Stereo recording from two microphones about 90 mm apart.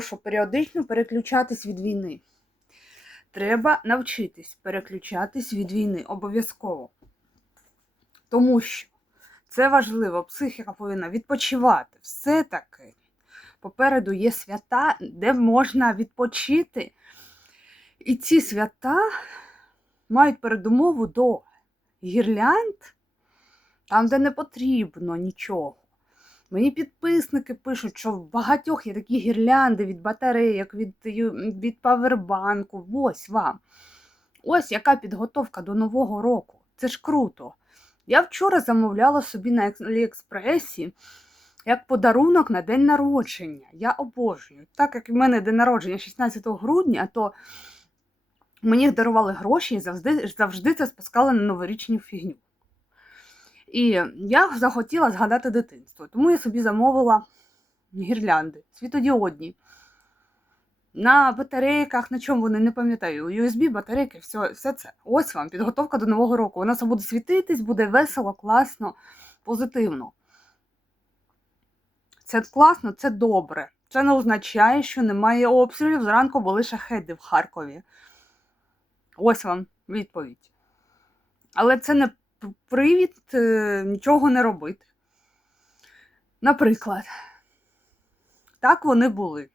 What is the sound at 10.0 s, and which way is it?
Speech, centre (ahead or behind).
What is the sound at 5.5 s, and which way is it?
A woman's voice, centre (ahead or behind).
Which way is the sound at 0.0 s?
Centre (ahead or behind).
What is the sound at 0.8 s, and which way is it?
Speech, 25° left (ahead or behind).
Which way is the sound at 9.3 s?
30° right (ahead or behind).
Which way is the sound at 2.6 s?
5° right (ahead or behind).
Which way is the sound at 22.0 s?
5° right (ahead or behind).